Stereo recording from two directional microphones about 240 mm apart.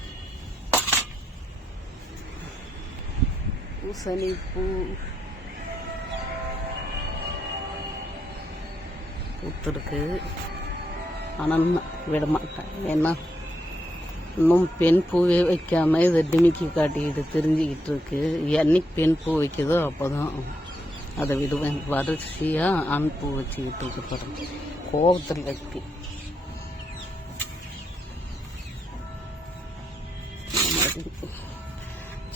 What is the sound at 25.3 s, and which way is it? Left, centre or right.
A man's voice, centre.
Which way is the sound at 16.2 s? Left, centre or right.
Centre.